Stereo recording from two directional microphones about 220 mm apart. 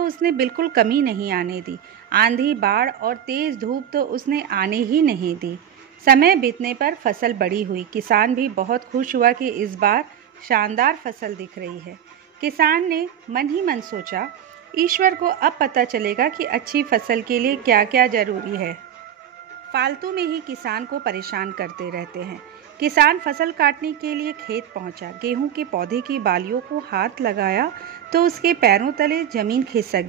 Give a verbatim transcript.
उसने बिल्कुल कमी नहीं आने दी। आंधी, बाढ़ और तेज़ धूप तो उसने आने ही नहीं दी। समय बीतने पर फसल बड़ी हुई। किसान भी बहुत खुश हुआ कि इस बार शानदार फसल दिख रही है। किसान ने मन ही मन सोचा, ईश्वर को अब पता चलेगा कि अच्छी फसल के लिए क्या क्या ज़रूरी है। फालतू में ही किसान को परेशान करते रहते हैं। किसान फसल काटने के लिए खेत पहुंचा। गेहूं के पौधे की बालियों को हाथ लगाया तो उसके पैरों तले ज़मीन खिसक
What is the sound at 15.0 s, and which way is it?
A woman's voice, 40° right (ahead or behind).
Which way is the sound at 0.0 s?
40° right (ahead or behind).